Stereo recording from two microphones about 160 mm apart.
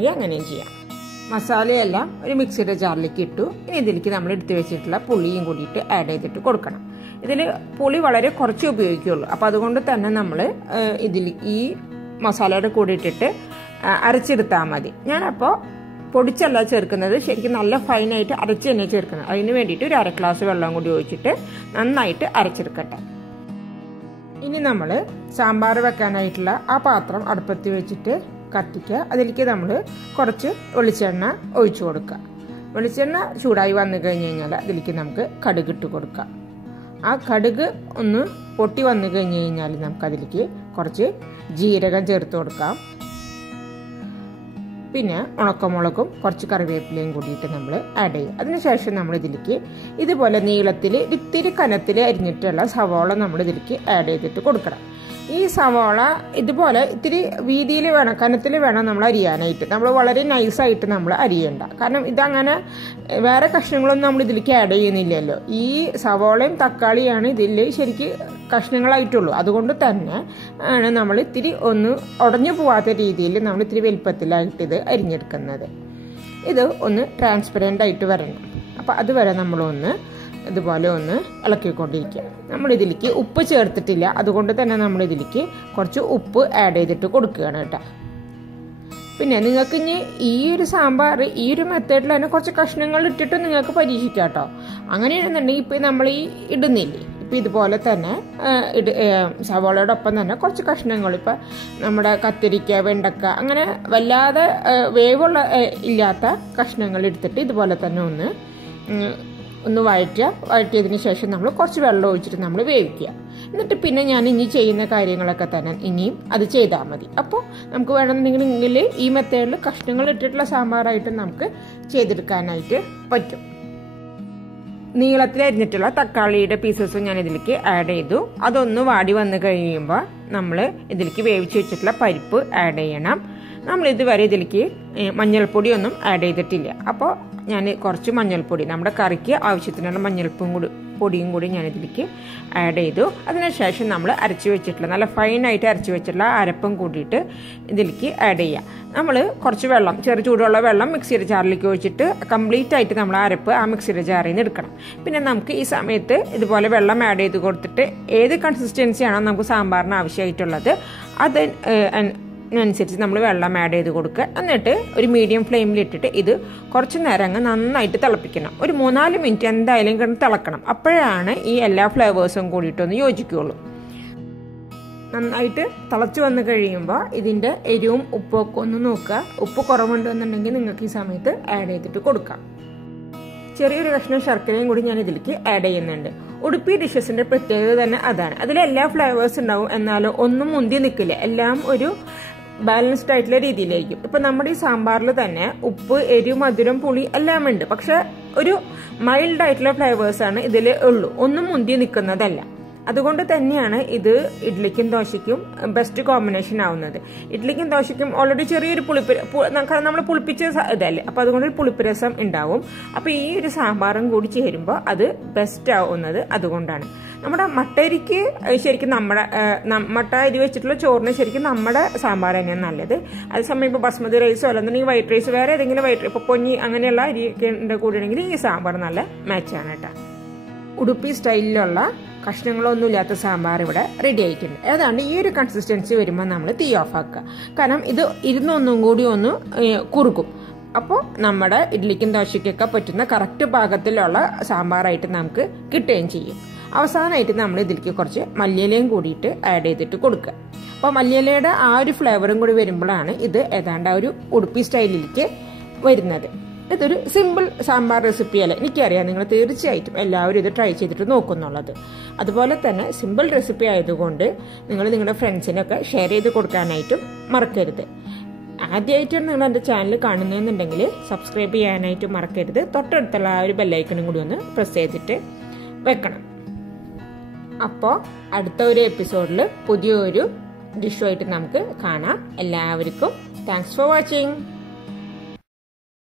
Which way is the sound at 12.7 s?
10° right (ahead or behind).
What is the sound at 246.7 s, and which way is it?
Speech, 20° right (ahead or behind).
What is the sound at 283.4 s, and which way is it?
Speech, 30° right (ahead or behind).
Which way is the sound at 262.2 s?
35° right (ahead or behind).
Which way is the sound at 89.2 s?
20° right (ahead or behind).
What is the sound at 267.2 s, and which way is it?
Speech, 25° right (ahead or behind).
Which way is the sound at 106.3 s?
25° right (ahead or behind).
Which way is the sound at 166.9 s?
Centre (ahead or behind).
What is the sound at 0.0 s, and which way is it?
A woman's voice, 30° right (ahead or behind).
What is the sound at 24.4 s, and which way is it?
A woman's voice, 20° right (ahead or behind).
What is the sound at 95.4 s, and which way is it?
A woman's voice, 25° right (ahead or behind).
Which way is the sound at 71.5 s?
15° right (ahead or behind).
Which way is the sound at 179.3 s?
Centre (ahead or behind).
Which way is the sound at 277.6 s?
30° right (ahead or behind).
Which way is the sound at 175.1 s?
20° right (ahead or behind).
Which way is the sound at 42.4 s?
Centre (ahead or behind).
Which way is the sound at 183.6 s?
20° right (ahead or behind).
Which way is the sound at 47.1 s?
Centre (ahead or behind).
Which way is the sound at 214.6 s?
15° right (ahead or behind).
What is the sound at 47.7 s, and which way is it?
A woman's voice, 25° right (ahead or behind).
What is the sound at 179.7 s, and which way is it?
A woman's voice, 20° right (ahead or behind).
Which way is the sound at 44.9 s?
25° right (ahead or behind).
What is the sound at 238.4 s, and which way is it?
Speech, 25° right (ahead or behind).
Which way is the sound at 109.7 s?
30° right (ahead or behind).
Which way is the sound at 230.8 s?
20° right (ahead or behind).